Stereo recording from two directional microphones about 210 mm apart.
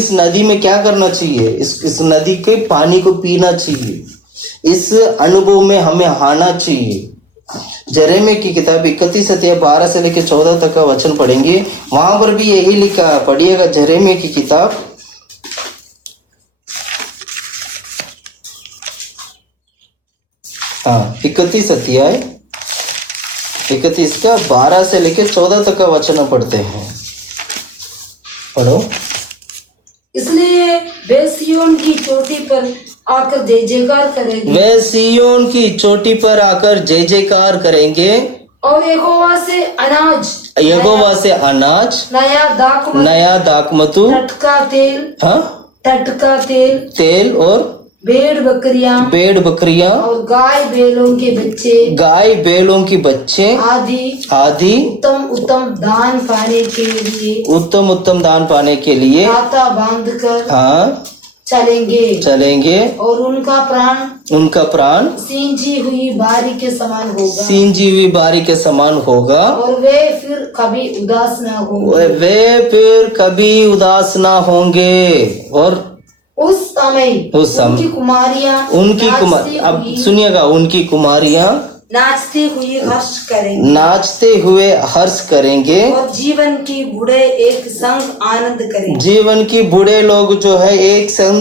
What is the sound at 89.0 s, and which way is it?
Speech, 20° right (ahead or behind).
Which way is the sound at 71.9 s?
25° right (ahead or behind).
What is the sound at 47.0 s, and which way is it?
Speech, 25° right (ahead or behind).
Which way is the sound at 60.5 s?
25° right (ahead or behind).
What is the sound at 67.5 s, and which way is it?
Speech, 25° right (ahead or behind).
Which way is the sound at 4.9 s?
20° right (ahead or behind).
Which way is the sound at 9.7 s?
40° right (ahead or behind).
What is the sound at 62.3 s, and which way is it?
Speech, 25° right (ahead or behind).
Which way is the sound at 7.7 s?
40° right (ahead or behind).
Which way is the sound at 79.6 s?
25° right (ahead or behind).